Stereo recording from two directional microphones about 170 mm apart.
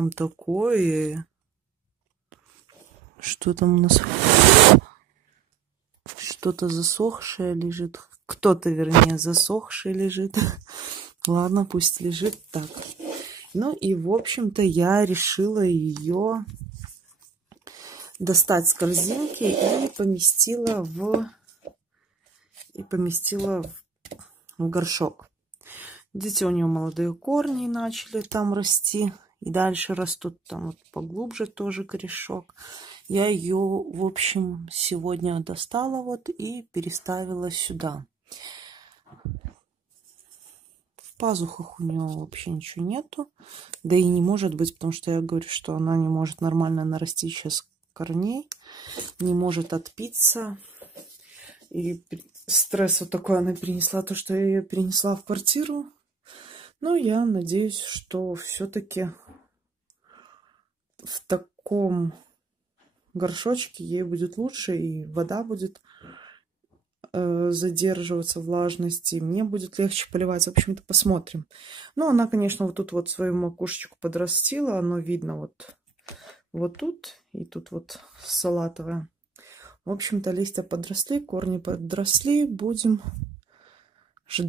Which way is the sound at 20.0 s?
30° right (ahead or behind).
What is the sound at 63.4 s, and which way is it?
Speech, 25° right (ahead or behind).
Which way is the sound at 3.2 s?
50° right (ahead or behind).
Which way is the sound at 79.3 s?
15° right (ahead or behind).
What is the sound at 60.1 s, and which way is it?
Wheeze, 25° right (ahead or behind).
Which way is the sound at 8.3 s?
5° right (ahead or behind).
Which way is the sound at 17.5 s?
20° right (ahead or behind).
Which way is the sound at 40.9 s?
40° right (ahead or behind).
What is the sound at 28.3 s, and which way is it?
Speech, 20° right (ahead or behind).